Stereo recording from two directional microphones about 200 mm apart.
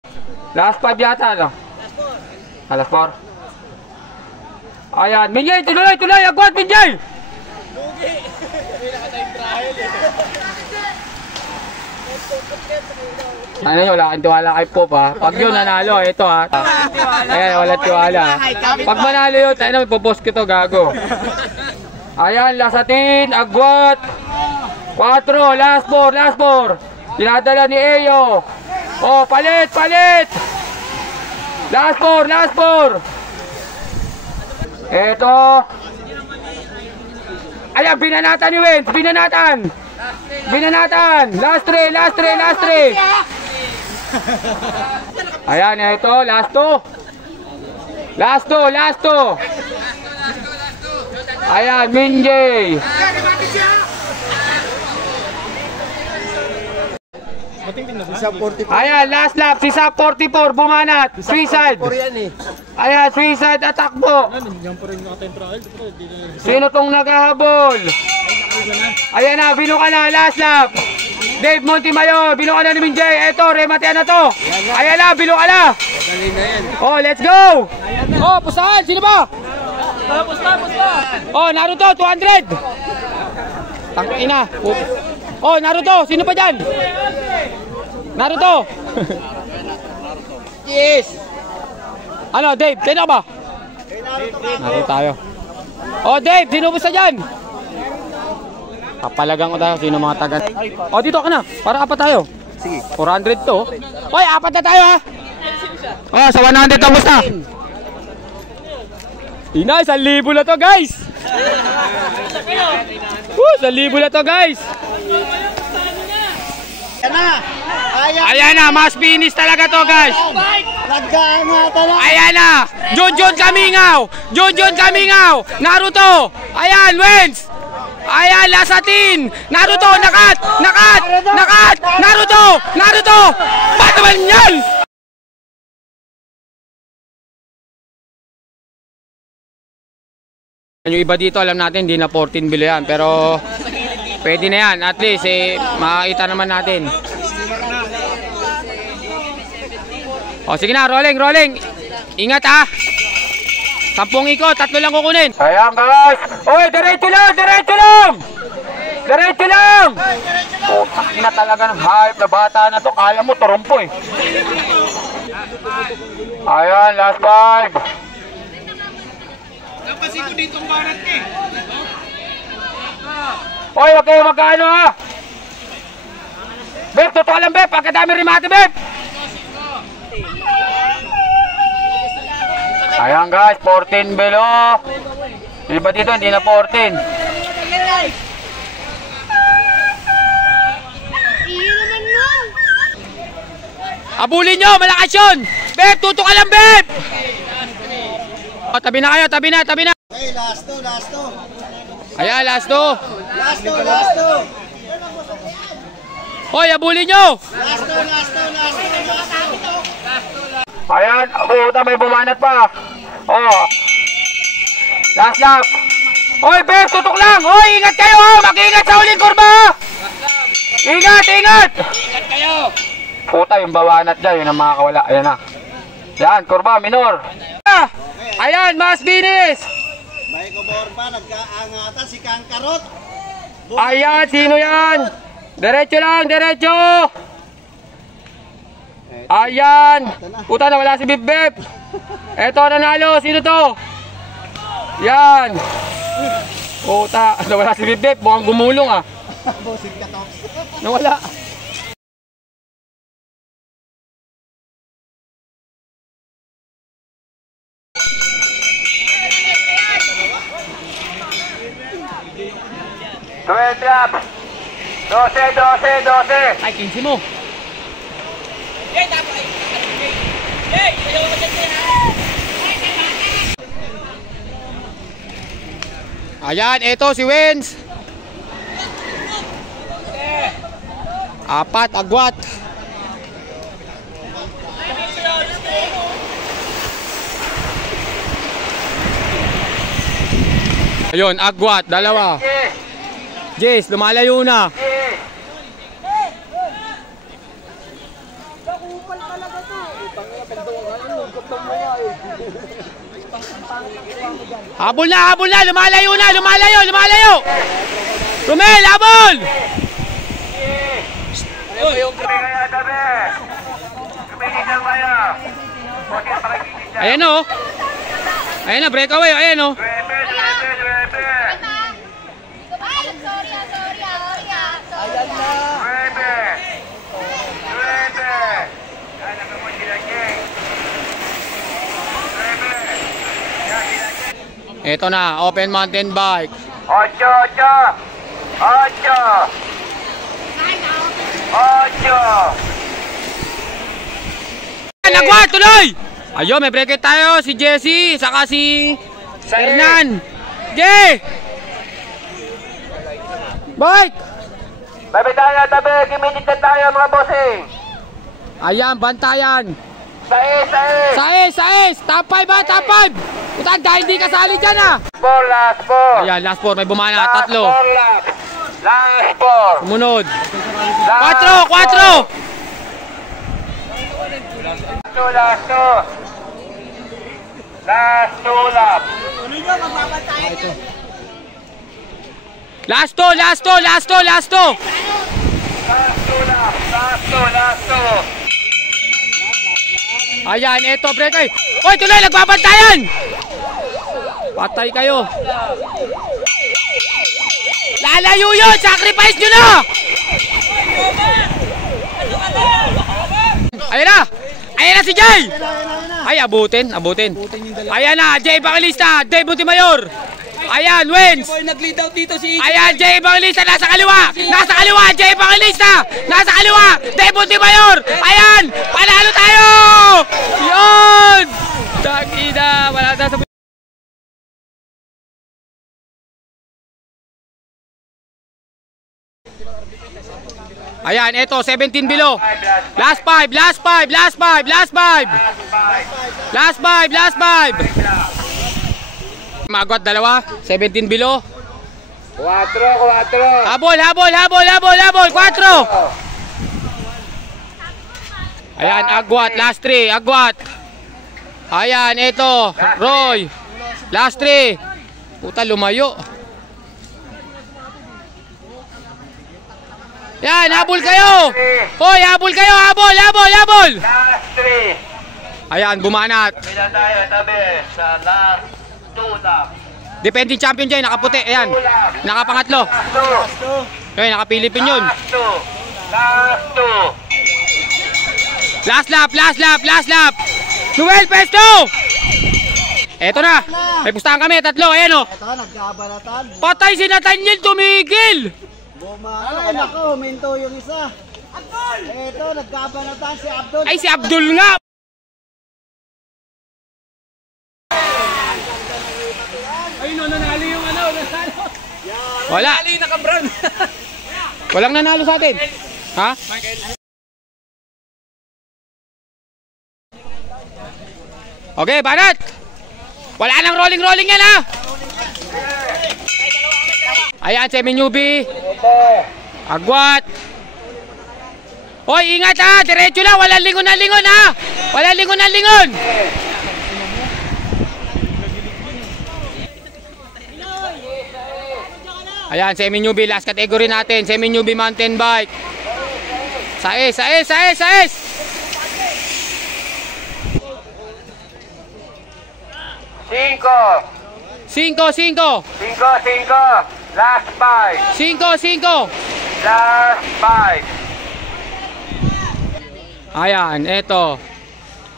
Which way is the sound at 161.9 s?
10° left (ahead or behind).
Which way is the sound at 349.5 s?
25° right (ahead or behind).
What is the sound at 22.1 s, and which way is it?
A man's voice, 15° left (ahead or behind).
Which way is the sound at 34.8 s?
15° left (ahead or behind).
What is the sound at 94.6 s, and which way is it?
A man's voice, 30° right (ahead or behind).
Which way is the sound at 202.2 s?
Centre (ahead or behind).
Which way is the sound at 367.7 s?
45° right (ahead or behind).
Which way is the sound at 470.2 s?
Centre (ahead or behind).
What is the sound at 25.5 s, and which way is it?
A man's voice, 10° left (ahead or behind).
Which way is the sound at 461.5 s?
15° right (ahead or behind).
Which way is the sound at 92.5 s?
30° right (ahead or behind).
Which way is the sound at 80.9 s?
30° right (ahead or behind).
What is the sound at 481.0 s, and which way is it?
Speech, 15° right (ahead or behind).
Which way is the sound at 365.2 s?
10° right (ahead or behind).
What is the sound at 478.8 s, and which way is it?
Speech, centre (ahead or behind).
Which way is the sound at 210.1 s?
35° right (ahead or behind).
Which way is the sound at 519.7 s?
5° right (ahead or behind).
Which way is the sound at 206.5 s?
Centre (ahead or behind).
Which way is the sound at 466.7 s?
35° left (ahead or behind).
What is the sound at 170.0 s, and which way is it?
Speech, 55° right (ahead or behind).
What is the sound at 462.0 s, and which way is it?
A man's voice, centre (ahead or behind).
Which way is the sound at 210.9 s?
5° left (ahead or behind).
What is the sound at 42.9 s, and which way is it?
Speech, 30° left (ahead or behind).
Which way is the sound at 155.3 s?
10° left (ahead or behind).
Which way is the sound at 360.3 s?
25° right (ahead or behind).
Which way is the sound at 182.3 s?
40° left (ahead or behind).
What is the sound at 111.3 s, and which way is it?
Speech, 50° right (ahead or behind).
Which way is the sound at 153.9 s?
Centre (ahead or behind).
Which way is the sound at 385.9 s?
40° left (ahead or behind).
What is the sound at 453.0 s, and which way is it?
A man's voice, 5° right (ahead or behind).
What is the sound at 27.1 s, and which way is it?
A man's voice, 10° left (ahead or behind).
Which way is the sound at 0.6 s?
10° left (ahead or behind).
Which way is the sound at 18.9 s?
10° left (ahead or behind).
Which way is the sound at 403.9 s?
5° left (ahead or behind).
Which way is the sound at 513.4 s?
Centre (ahead or behind).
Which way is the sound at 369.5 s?
25° right (ahead or behind).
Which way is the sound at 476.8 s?
20° right (ahead or behind).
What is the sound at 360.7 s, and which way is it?
Speech, 15° right (ahead or behind).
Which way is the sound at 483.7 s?
25° left (ahead or behind).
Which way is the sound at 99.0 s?
20° right (ahead or behind).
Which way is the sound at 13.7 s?
10° left (ahead or behind).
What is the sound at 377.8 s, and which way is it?
Speech, centre (ahead or behind).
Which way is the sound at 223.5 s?
20° left (ahead or behind).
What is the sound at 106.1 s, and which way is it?
A man's voice, 60° left (ahead or behind).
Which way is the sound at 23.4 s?
35° left (ahead or behind).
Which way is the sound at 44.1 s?
60° left (ahead or behind).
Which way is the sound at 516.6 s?
10° left (ahead or behind).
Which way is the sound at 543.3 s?
20° left (ahead or behind).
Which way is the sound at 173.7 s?
15° left (ahead or behind).